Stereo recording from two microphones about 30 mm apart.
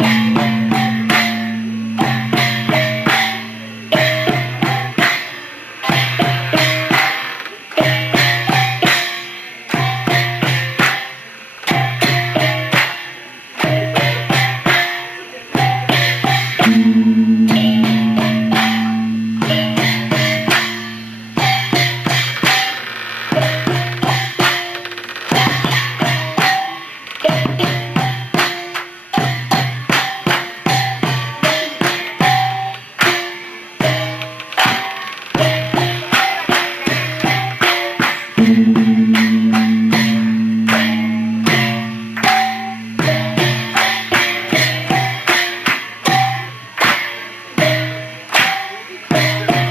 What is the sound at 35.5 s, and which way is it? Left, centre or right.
Music, left.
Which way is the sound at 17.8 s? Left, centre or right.
Left.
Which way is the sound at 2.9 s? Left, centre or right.
Left.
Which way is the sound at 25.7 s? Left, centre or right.
Left.